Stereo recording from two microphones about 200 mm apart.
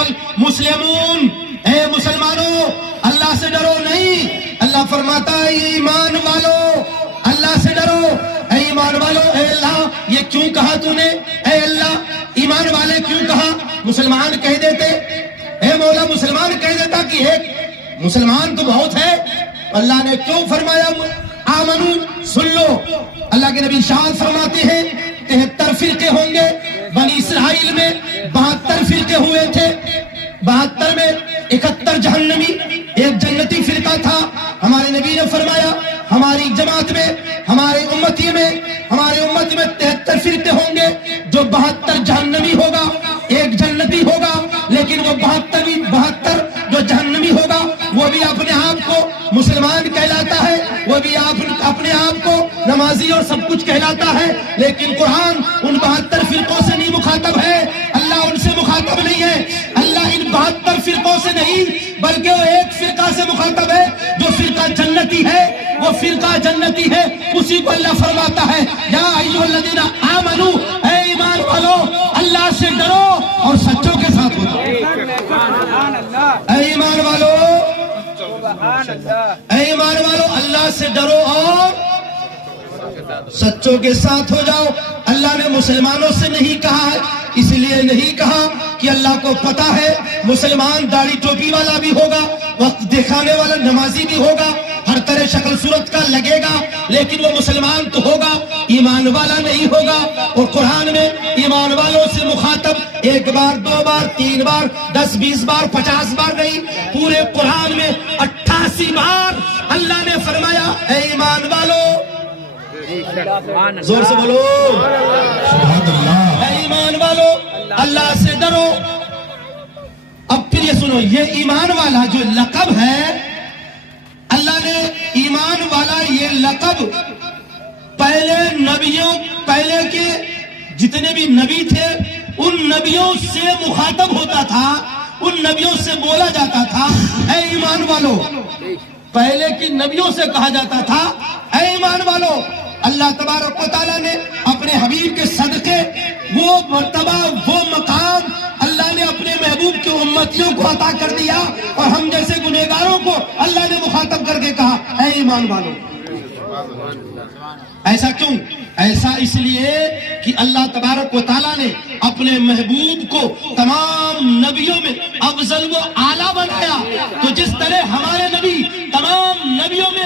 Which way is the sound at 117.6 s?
40° right (ahead or behind).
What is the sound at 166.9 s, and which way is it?
A man's voice, 40° right (ahead or behind).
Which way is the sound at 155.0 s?
45° right (ahead or behind).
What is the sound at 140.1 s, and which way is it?
A man's voice, centre (ahead or behind).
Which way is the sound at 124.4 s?
35° right (ahead or behind).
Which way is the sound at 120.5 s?
40° right (ahead or behind).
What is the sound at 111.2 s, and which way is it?
Music, 40° right (ahead or behind).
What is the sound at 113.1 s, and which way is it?
A man's voice, 45° right (ahead or behind).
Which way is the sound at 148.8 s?
45° right (ahead or behind).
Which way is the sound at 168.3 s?
35° right (ahead or behind).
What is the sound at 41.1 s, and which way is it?
A man's voice, 45° right (ahead or behind).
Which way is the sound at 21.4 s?
45° right (ahead or behind).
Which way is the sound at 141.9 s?
40° right (ahead or behind).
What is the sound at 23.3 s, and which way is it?
A man's voice, 45° right (ahead or behind).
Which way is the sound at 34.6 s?
45° right (ahead or behind).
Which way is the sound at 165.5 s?
Centre (ahead or behind).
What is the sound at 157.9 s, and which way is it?
A man's voice, 40° right (ahead or behind).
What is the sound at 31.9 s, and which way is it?
A man's voice, 45° right (ahead or behind).